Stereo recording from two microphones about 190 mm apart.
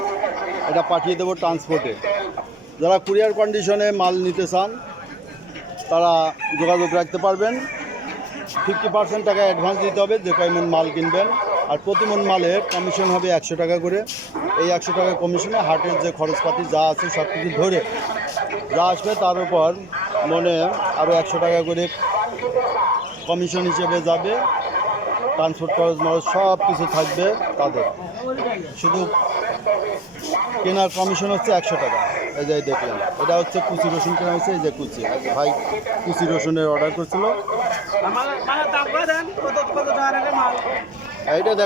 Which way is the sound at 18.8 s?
10° right (ahead or behind).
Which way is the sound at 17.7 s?
60° right (ahead or behind).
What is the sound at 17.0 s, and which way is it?
Speech, 55° right (ahead or behind).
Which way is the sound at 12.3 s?
10° right (ahead or behind).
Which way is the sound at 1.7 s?
60° right (ahead or behind).